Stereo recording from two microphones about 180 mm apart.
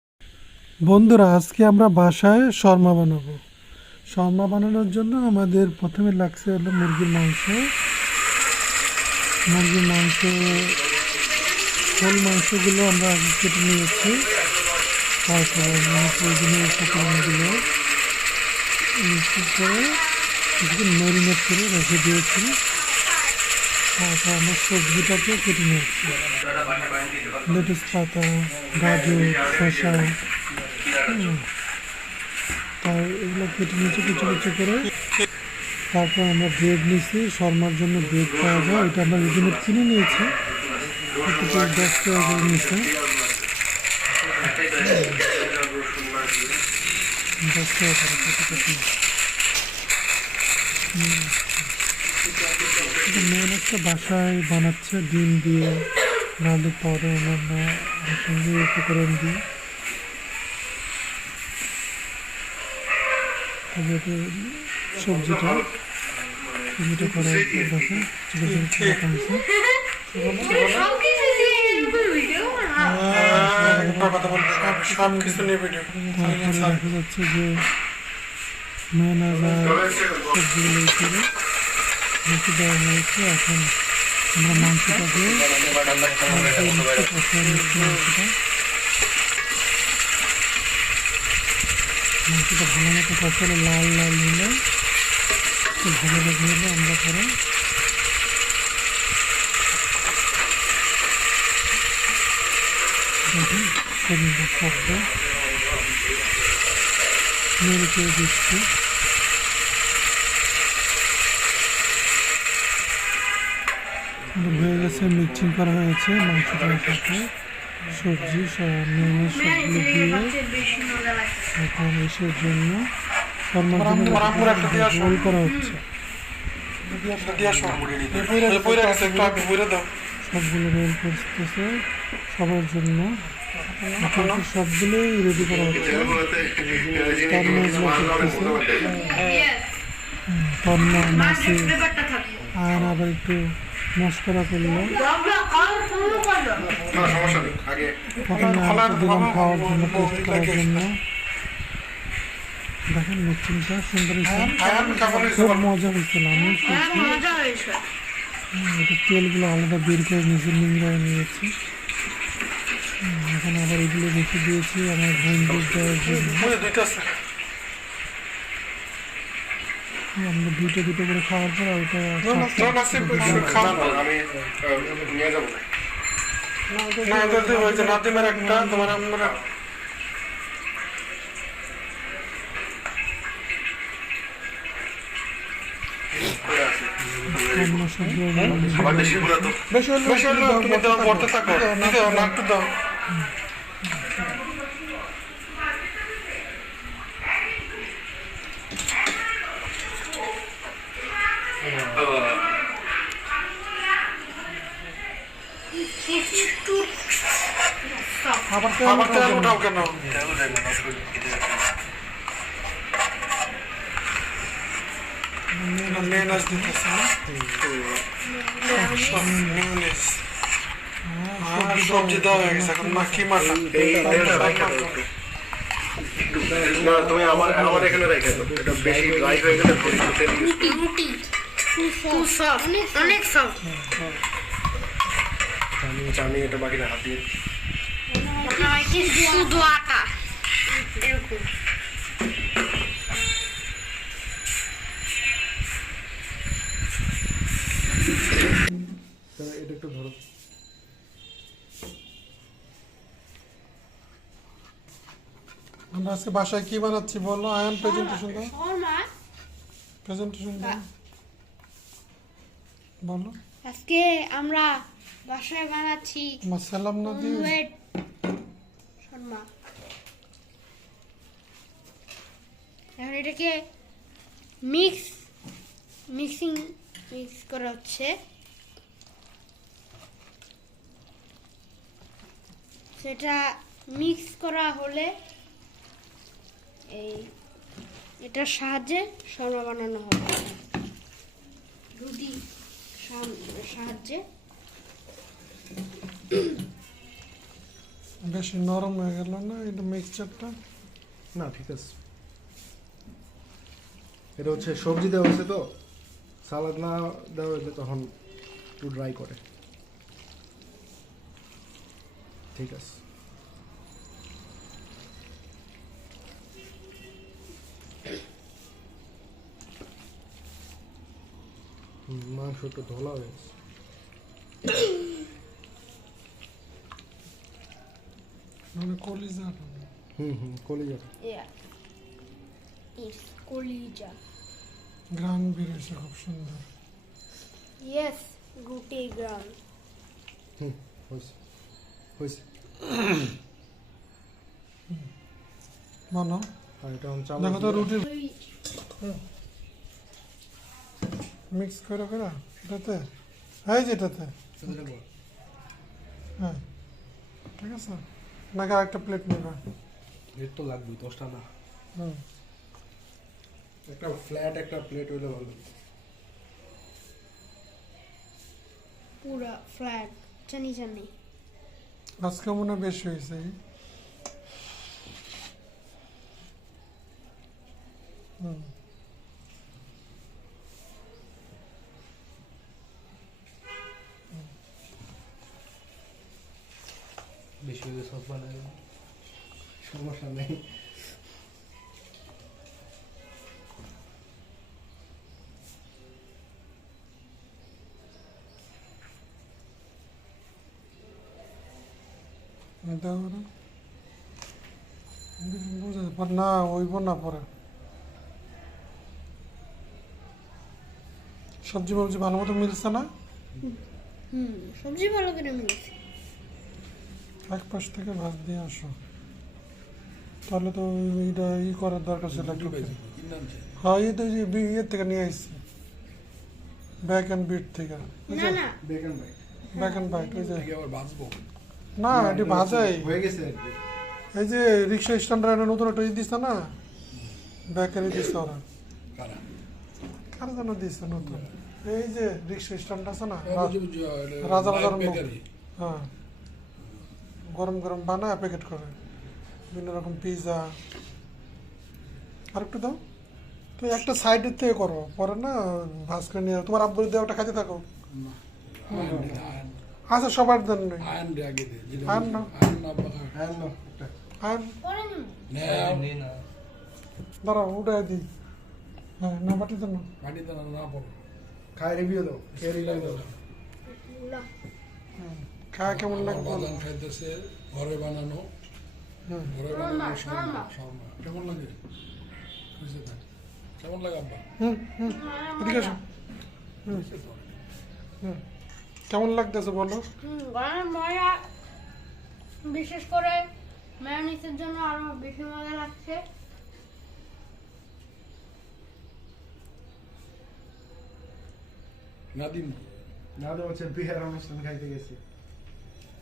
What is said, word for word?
বন্ধুরা, আজকে আমরা বাসায় শর্মা বানাবো। শর্মা বানানোর জন্য আমাদের প্রথমে লাগছে হলো মুরগির মাংস। মুরগির মাংস ফুল মাংসগুলো আমরা আগে কেটে নিয়েছি। তারপরে প্রয়োজনীয় উপকরণগুলো করে ম্যারিনেট করে রেখে দিয়েছি। তারপর আমরা সবজিটাকে কেটে নিয়েছি। লেটুস পাতা, গাজর, শসা, তাই এগুলো কেটে নিয়েছি কিছু কিছু করে। তারপর আমরা ব্রেড নিয়েছি, শর্মার জন্য ব্রেড পাওয়া যায়, এটা আমরা রেডিমেড কিনে নিয়েছি। দশ টাকা করে নিয়েছে, দশ টাকা করে। মেয়নেজটা বাসায় বানাচ্ছে ডিম দিয়ে, গার্লিক পাউডার, অন্যান্য সঙ্গে উপকরণ দিয়ে। তবে সবজিটা সবজিটা করা দেখেন দেখা যাচ্ছে যে মেয়নেজ আর সবজিগুলো করে রেখে দেওয়া হয়েছে। এখন আমরা মাংসটাকে মাংসটা মাংসটা ভালো মতো কষালে লাল লাল হলে একটু ভালো ভাবে হলে আমরা পরে দেখুন সেদিনটা শব্দ নেড়ে চেড়ে দিচ্ছি। হয়ে গেছে, মিক্সিং করা হয়েছে মাংসটার সাথে সবজি মেয়নেজ সবগুলো দিয়ে। এখন এসের জন্য শর্মার জন্য রোল করা হচ্ছে। সবগুলো রোল করতেছে সবার জন্য, সবগুলোই রেডি করা হচ্ছে। তন্না মাছে আর আবার একটু মশলা করলো, দিলাম খাওয়ার জন্য, টেস্ট করার জন্য। দেখেন মিক্সিংটা সুন্দর খুব মজা হয়েছিল। আমি এটা তেলগুলো আলাদা বের করে নিয়েছি, নিংড়ায় নিয়েছি। এখন আবার এগুলো রেখে দিয়েছি আমার বন্ধুর দেওয়ার জন্য। আমরা দুটো দুটো করে খাওয়ার পর ওইটা আবার তেল উঠাও কেন? মেয়নেজ দিতেছে না, মেয়নেজ আর সবজি দেওয়া হয়ে গেছে। এখন মা কি মাখা না তুমি আমার আমার এখানে রেখে দাও, এটা বেশি ড্রাই হয়ে গেলে তেল রুটি খুব সফট, অনেক সফট। আমি জানি এটা বাকি হাত দিয়ে শুধু আটা এরকম। এটা একটু ধরো। আমরা আজকে বাসায় কি বানাচ্ছি বলো আয়ান? প্রেজেন্টেশন দাও, প্রেজেন্টেশন দাও বলো। আজকে আমরা বাসায় বানাচ্ছি মাসালাম না দিয়ে শর্মা। এখন এটাকে মিক্স মিক্সিং মিক্স করা হচ্ছে। সেটা মিক্স করা হলে এই এটার সাহায্যে শর্মা বানানো হবে, রুটি সাহায্যে। বেশি নরম হয়ে গেল না এটা মিক্সচারটা? না ঠিক আছে। এটা হচ্ছে সবজি দেওয়া হয়েছে তো, সালাদ না দেওয়া হলে তখন একটু ড্রাই করে। ঠিক আছে। মাংসটা ধলা হয়েছে। মানে কলিজা। হুম হুম কলিজা। ইয়া ইটস কলিজা। গ্রাম বেরিয়েছে খুব সুন্দর। ইয়েস গুটি গ্রাম। হুম হয়েছে হয়েছে। মানো এটা আমি চামচ দেখো তো রুটি মিক্স করে করে এটাতে এই যেটাতে হ্যাঁ ঠিক আছে নাকি একটা প্লেট নেবা? প্লেট তো লাগবে দশটা না। হুম একটা ফ্ল্যাট একটা প্লেট হলে ভালো। পুরো ফ্ল্যাট জানি জানি। আজকে মনে বেশি হয়েছে। হুম বেশি হয়ে সব বানায় সমস্যা নেই। না ওইব না পরে সবজি মবজি ভালো মতো মিলছে না? হুম সবজি ভালো করে মিলছে। এক পাশ থেকে ভাত দিয়ে আসো, তাহলে তো এইটা ই করার দরকার ছিল। হ্যাঁ এই তো ইয়ের থেকে নিয়ে আসছি, ব্যাক অ্যান্ড বিট থেকে। ব্যাক অ্যান্ড বাইট ওই যে না এটি ভাজাই হয়ে গেছে। এই যে রিক্সা স্ট্যান্ডার্ড নতুন একটা ই দিচ্ছে না, ব্যাকারি দিচ্ছে ওরা। কার জন্য দিচ্ছে নতুন? এই যে রিক্সা স্ট্যান্ড আছে না রাজা বাজার, হ্যাঁ গরম গরম বানায় প্যাকেট করে বিভিন্ন রকম পিৎজা। আর একটু দাও তো, একটা সাইডের থেকে করো পরে না ভাজ করে নিয়ে তোমার আব্বুর দেওয়াটা খাইতে থাকো। আচ্ছা সবার দেন নেই আয়ন না আয়ন দাঁড়াও উঠাই দিই। হ্যাঁ না বাটি দেন বাটি দেন না পড়ো খাই রিভিউ দাও কেরি লাগ দাও খায় কেমন লাগে বাদাম খাইতেছে ঘরে বানানো। হুম ঘরে বানানো শর্মা শর্মা কেমন লাগে বুঝতে পার কেমন লাগে আব্বা? হুম হুম এদিকে আসো। হুম হুম কেমন লাগতেছে বলো? হুম গরম মজা, বিশেষ করে মেয়োনিজের জন্য আরো বেশি মজা লাগছে। নাদিম নাদিম হচ্ছে বিহার অনুষ্ঠান খাইতে গেছে।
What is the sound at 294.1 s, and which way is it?
Speech, 60° left (ahead or behind).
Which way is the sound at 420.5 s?
10° left (ahead or behind).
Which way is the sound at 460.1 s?
10° left (ahead or behind).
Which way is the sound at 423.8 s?
5° left (ahead or behind).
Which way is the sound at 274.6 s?
40° left (ahead or behind).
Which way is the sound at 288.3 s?
45° left (ahead or behind).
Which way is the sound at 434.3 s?
15° left (ahead or behind).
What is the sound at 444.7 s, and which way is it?
A man's voice, 60° left (ahead or behind).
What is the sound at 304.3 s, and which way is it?
Speech, 5° right (ahead or behind).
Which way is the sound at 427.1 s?
10° left (ahead or behind).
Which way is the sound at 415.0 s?
70° left (ahead or behind).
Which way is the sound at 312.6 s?
10° right (ahead or behind).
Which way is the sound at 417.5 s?
10° left (ahead or behind).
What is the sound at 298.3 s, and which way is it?
Speech, centre (ahead or behind).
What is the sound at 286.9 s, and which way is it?
Speech, 50° left (ahead or behind).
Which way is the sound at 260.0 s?
Centre (ahead or behind).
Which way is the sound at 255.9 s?
5° right (ahead or behind).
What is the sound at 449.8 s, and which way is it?
Speech, 5° left (ahead or behind).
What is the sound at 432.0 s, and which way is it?
A man's voice, 10° left (ahead or behind).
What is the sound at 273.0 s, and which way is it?
A woman's voice, 55° left (ahead or behind).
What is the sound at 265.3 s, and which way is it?
Speech, 60° left (ahead or behind).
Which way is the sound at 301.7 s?
10° right (ahead or behind).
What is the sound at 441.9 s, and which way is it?
A woman's voice, 20° left (ahead or behind).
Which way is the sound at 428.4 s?
65° left (ahead or behind).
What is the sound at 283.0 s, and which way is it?
Speech, 40° left (ahead or behind).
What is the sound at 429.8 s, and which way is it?
Speech, 5° left (ahead or behind).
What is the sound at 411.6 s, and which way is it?
Speech, centre (ahead or behind).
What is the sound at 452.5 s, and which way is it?
A woman's voice, 10° left (ahead or behind).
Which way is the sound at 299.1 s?
Centre (ahead or behind).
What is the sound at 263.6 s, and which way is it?
A woman's voice, 45° left (ahead or behind).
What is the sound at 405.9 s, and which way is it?
A man's voice, centre (ahead or behind).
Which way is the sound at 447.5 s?
5° left (ahead or behind).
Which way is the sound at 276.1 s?
40° left (ahead or behind).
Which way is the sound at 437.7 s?
5° left (ahead or behind).